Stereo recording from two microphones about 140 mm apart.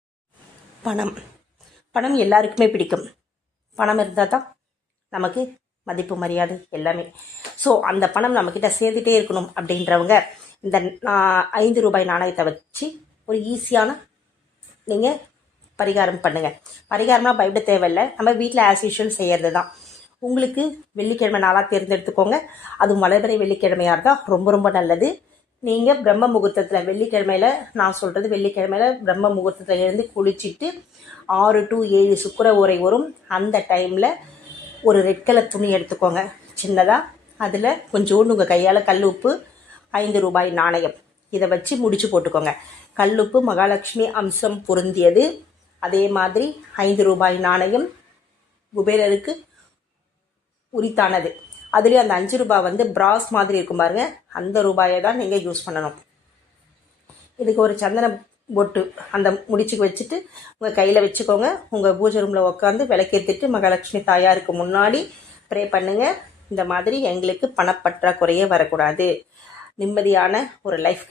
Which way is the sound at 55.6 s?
Centre (ahead or behind).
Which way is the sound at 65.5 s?
15° left (ahead or behind).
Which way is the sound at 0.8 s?
Centre (ahead or behind).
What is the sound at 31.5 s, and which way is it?
Speech, 10° left (ahead or behind).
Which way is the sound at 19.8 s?
Centre (ahead or behind).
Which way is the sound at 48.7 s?
10° left (ahead or behind).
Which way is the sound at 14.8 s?
15° left (ahead or behind).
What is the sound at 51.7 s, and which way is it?
Speech, 10° left (ahead or behind).